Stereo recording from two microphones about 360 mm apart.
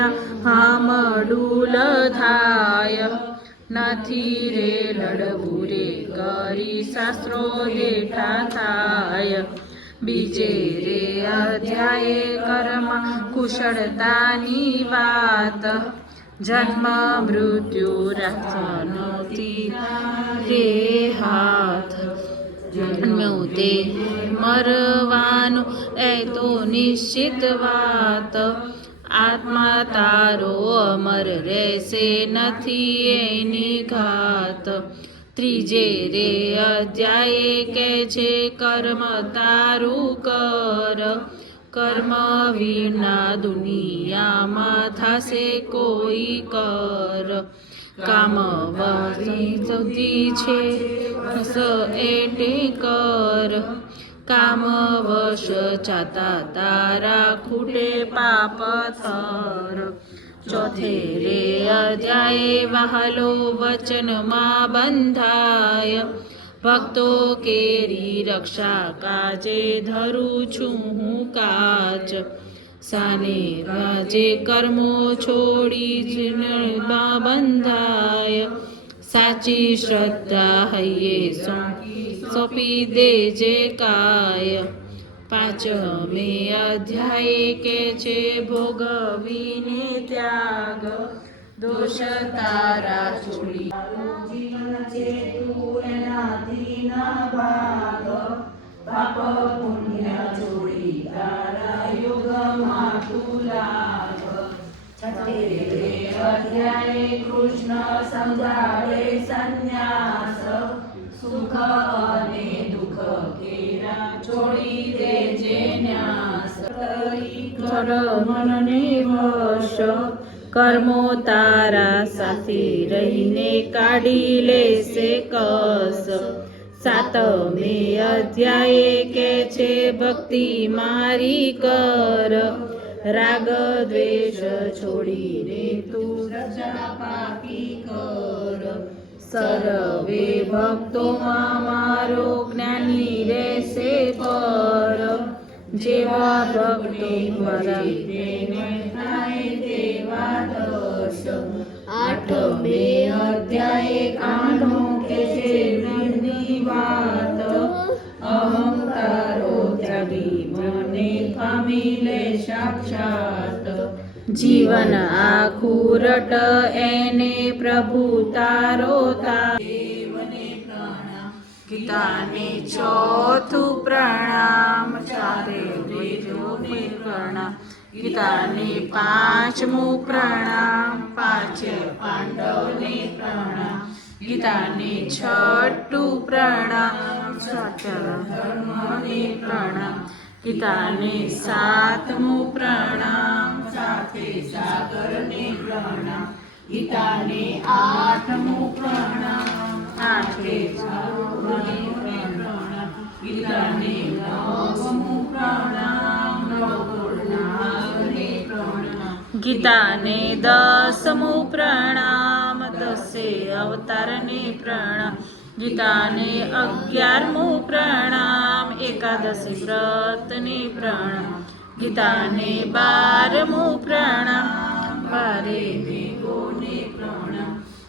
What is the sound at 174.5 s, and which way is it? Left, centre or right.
Mantra, centre.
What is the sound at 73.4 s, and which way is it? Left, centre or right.
Mantra, right.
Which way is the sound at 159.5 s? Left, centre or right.
Centre.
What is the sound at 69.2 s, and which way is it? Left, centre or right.
Mantra, centre.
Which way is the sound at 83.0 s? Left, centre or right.
Right.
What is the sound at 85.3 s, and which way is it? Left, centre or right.
Mantra, right.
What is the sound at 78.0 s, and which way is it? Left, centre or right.
Mantra, right.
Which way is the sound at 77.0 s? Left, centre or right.
Right.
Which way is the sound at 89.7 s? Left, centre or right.
Centre.